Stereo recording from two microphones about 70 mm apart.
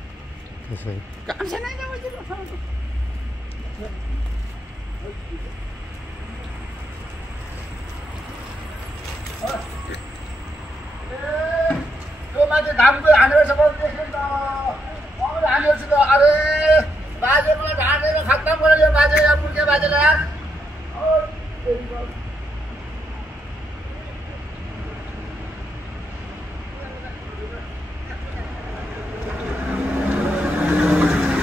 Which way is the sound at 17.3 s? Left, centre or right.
Right.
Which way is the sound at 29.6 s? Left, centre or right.
Centre.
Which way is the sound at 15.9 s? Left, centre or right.
Centre.